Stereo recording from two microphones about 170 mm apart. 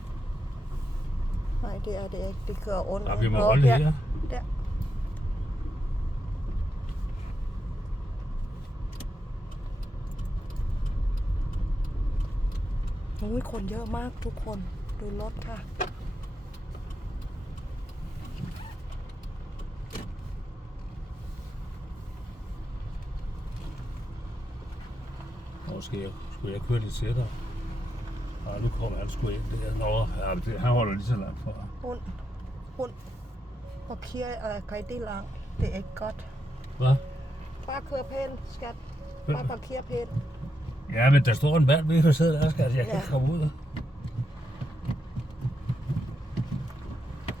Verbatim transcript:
Nej, det er det ikke. Det kører rundt. Der bliver man holde her. Der. der.โอ้ยคนเยอะมากทุกคนดูรถค่ะMåske skulle jeg køre lidt tættere. Og nu kommer han sgu ind der. Nå, ja, han holder lige så langt fra. Rundt. Rundt. Og kigge er rigtig langt. Det er ikke godt. Hvad? Bare køre pænt, skat. Bare parkere pænt. Ja, men der står en mand ved for sædet der, skat. Jeg kan ja. komme ud.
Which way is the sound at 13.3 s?
10° left (ahead or behind).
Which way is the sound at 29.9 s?
60° left (ahead or behind).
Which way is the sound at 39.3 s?
20° left (ahead or behind).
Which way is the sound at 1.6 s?
25° left (ahead or behind).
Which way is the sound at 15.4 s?
15° left (ahead or behind).